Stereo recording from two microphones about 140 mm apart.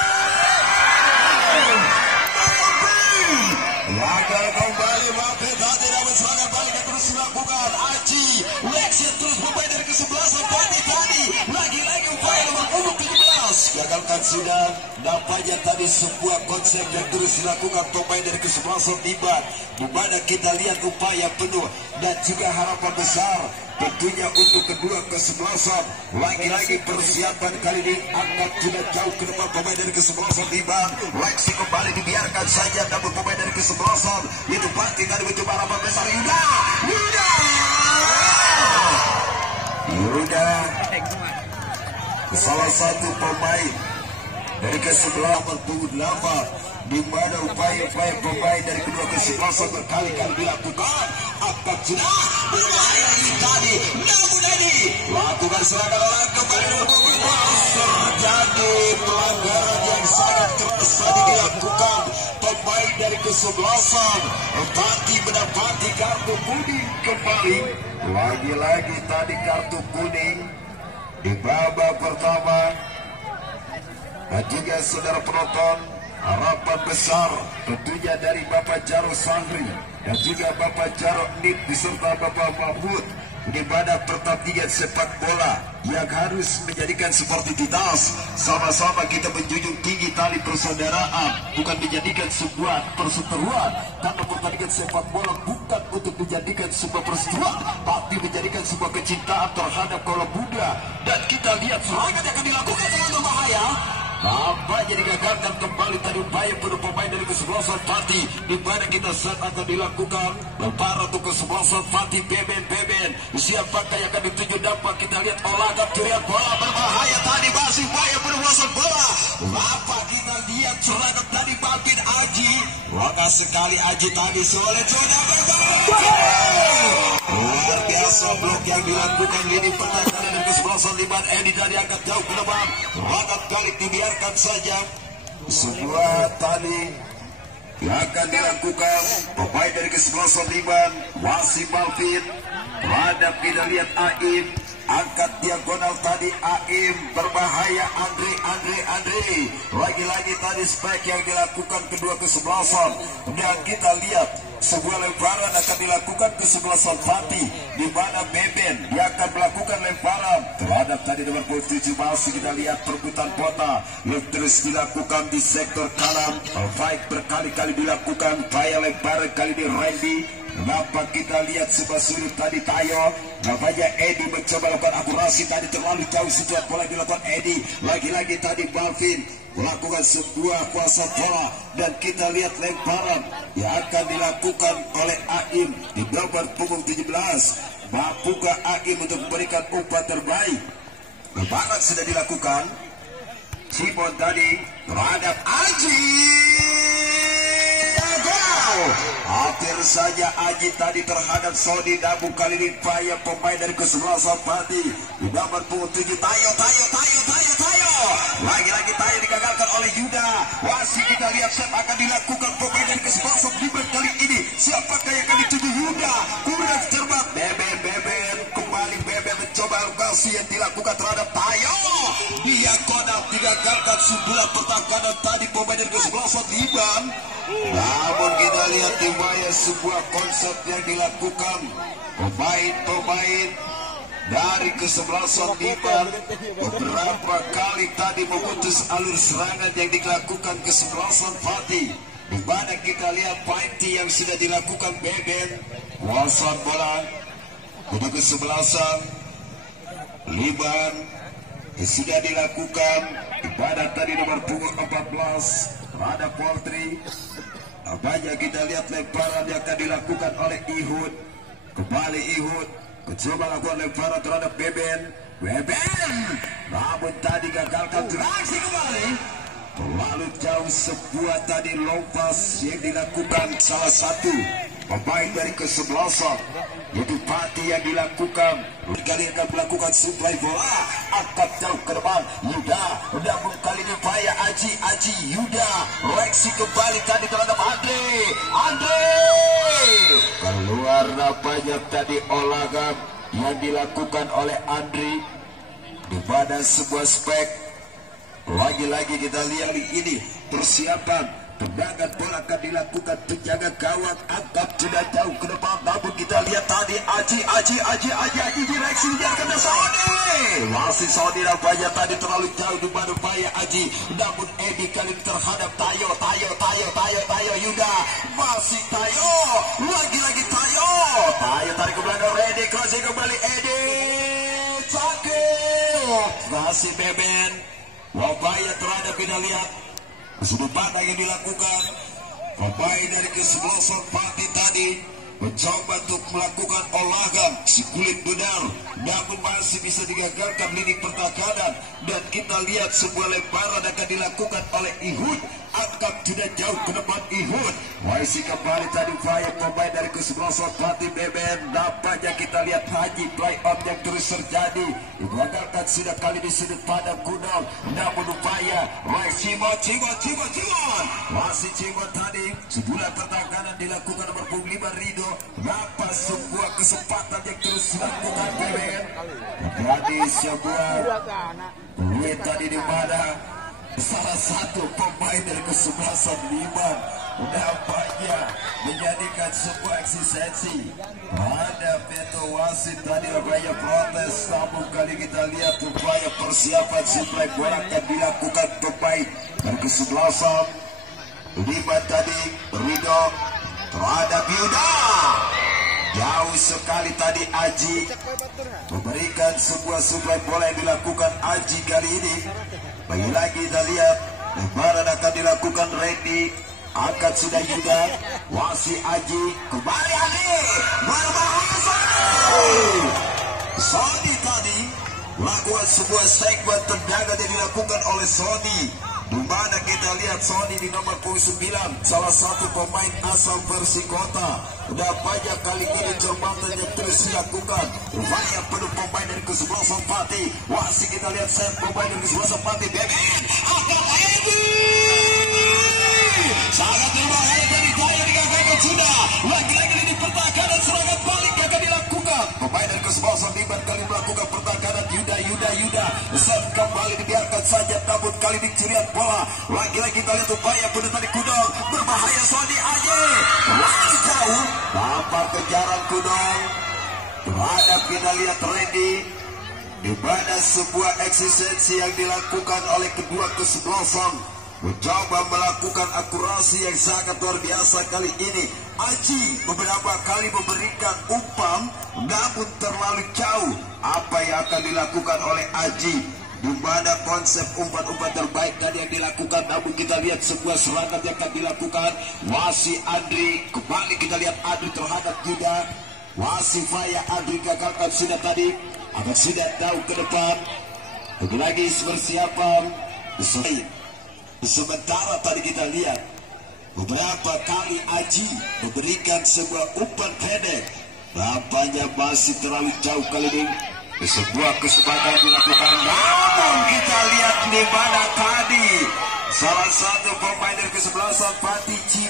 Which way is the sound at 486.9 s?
20° right (ahead or behind).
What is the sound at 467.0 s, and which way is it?
Music, 30° left (ahead or behind).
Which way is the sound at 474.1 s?
Centre (ahead or behind).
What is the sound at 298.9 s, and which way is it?
A man's voice, centre (ahead or behind).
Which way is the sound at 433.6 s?
55° right (ahead or behind).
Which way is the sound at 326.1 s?
30° right (ahead or behind).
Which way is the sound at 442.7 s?
30° right (ahead or behind).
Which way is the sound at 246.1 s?
55° right (ahead or behind).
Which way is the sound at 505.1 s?
Centre (ahead or behind).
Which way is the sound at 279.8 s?
70° right (ahead or behind).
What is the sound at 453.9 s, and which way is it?
Speech, centre (ahead or behind).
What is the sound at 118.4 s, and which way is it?
Music, 25° right (ahead or behind).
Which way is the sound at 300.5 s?
75° right (ahead or behind).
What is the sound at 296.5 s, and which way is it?
A man's voice, centre (ahead or behind).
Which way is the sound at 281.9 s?
35° right (ahead or behind).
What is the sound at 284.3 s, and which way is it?
A man's voice, 5° right (ahead or behind).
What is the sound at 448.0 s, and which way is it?
Speech, 15° right (ahead or behind).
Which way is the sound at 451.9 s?
5° right (ahead or behind).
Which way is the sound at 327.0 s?
50° right (ahead or behind).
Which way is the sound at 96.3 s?
30° right (ahead or behind).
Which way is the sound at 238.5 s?
35° right (ahead or behind).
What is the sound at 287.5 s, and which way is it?
Speech, 40° right (ahead or behind).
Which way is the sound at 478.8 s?
55° right (ahead or behind).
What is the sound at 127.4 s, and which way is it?
Speech, 65° right (ahead or behind).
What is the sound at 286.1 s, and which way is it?
Music, 5° right (ahead or behind).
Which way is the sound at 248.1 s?
55° right (ahead or behind).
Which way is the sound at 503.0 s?
35° right (ahead or behind).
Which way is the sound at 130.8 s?
35° right (ahead or behind).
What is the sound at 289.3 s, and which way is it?
A man's voice, 10° left (ahead or behind).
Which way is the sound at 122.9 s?
50° right (ahead or behind).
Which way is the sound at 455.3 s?
Centre (ahead or behind).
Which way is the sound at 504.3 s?
20° right (ahead or behind).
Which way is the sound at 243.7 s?
60° right (ahead or behind).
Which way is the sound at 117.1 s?
10° right (ahead or behind).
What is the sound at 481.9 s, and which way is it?
A man's voice, 40° right (ahead or behind).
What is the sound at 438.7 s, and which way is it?
Music, 60° right (ahead or behind).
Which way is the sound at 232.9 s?
35° right (ahead or behind).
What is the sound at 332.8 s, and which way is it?
Music, 90° right.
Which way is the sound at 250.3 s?
55° right (ahead or behind).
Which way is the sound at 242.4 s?
40° right (ahead or behind).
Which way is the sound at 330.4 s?
55° right (ahead or behind).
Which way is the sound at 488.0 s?
50° right (ahead or behind).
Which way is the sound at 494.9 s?
60° right (ahead or behind).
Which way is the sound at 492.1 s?
55° right (ahead or behind).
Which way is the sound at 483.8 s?
30° right (ahead or behind).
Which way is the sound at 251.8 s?
85° right.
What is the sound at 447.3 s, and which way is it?
Music, 25° right (ahead or behind).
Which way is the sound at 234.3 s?
35° right (ahead or behind).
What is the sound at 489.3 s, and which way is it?
Speech, 75° right (ahead or behind).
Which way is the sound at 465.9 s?
10° left (ahead or behind).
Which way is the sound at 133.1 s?
55° right (ahead or behind).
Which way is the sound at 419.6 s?
20° left (ahead or behind).